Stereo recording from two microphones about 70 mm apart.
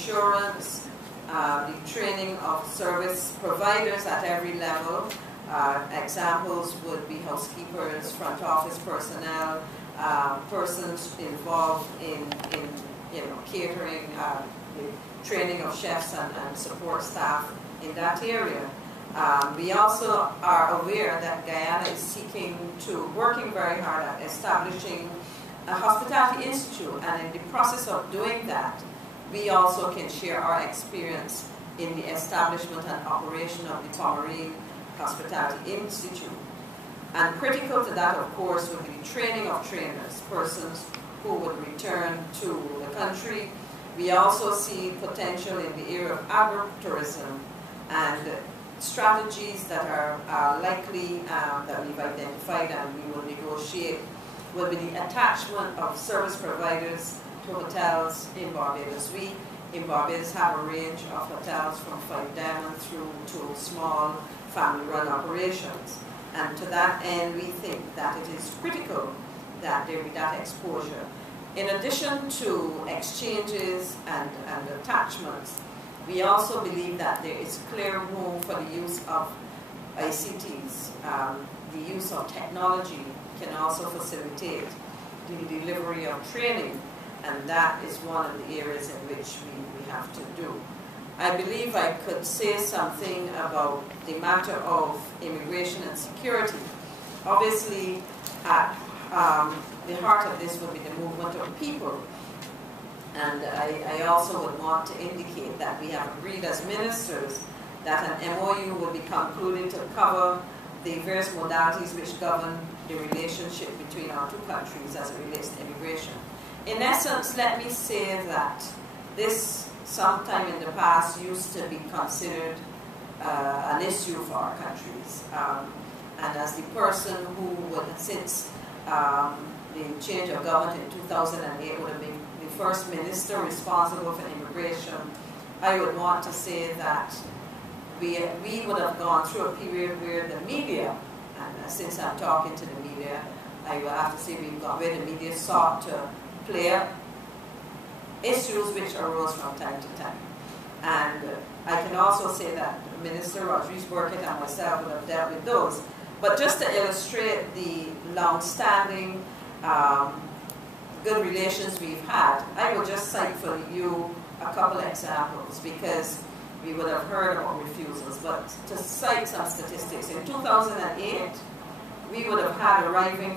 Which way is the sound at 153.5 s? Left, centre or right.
Centre.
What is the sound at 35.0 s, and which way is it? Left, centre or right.
A woman's voice, centre.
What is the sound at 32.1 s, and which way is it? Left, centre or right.
A woman's voice, centre.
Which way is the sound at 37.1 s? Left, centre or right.
Centre.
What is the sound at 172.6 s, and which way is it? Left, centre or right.
A woman's voice, centre.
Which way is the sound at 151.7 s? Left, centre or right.
Centre.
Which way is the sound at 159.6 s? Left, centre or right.
Right.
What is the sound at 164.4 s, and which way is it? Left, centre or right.
A woman's voice, right.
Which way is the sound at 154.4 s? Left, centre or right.
Centre.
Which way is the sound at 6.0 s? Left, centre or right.
Centre.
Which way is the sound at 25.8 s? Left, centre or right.
Centre.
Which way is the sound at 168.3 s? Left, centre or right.
Centre.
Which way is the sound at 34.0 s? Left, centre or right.
Right.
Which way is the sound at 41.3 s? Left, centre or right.
Centre.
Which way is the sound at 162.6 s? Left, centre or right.
Centre.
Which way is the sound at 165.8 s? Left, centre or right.
Centre.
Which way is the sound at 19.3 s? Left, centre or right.
Centre.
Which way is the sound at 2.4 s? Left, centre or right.
Centre.